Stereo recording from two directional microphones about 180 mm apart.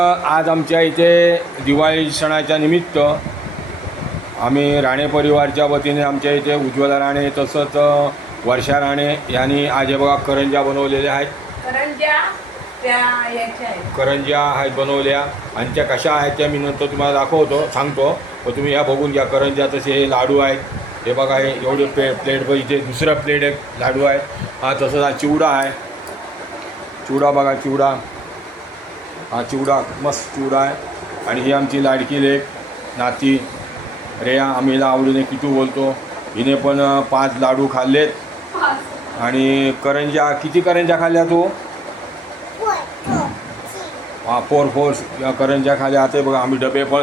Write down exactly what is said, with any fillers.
आज आमच्या इथे दिवाळी सणाच्या निमित्त आम्ही राणे परिवारच्या वतीने आमच्या इथे उज्ज्वला राणे तसंच वर्षा राणे यांनी आज हे बघा करंज्या बनवलेल्या आहेत. करंज्या त्या याच्या आहेत करंज्या आहेत बनवल्या आणि त्या कशा आहेत त्या मी नंतर तुम्हाला दाखवतो सांगतो. पण तुम्ही ह्या बघून घ्या करंज्या. तसे हे लाडू आहेत, हे बघा हे एवढे प्ले प्लेट बघ इथे दुसरा प्लेट एक लाडू आहे. हा तसंच हा चिवडा आहे, चिवडा बघा चिवडा, हा चिवडा मस्त चिवडा आहे. आणि ही आमची लाडकी लेक नाती रेया, आम्ही हिला आवडीने किटू बोलतो. हिने पण पाच लाडू खाल्लेत आणि करंज्या किती करंज्या खाल्ल्या तू? हा फोर फोर करंज्या खाल्ल्या. आता बघा आम्ही डबे पण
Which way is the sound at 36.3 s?
10° right (ahead or behind).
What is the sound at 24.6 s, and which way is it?
Speech, centre (ahead or behind).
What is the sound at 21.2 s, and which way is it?
Speech, 5° right (ahead or behind).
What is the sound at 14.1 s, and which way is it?
A man's voice, 5° right (ahead or behind).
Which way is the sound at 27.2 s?
5° left (ahead or behind).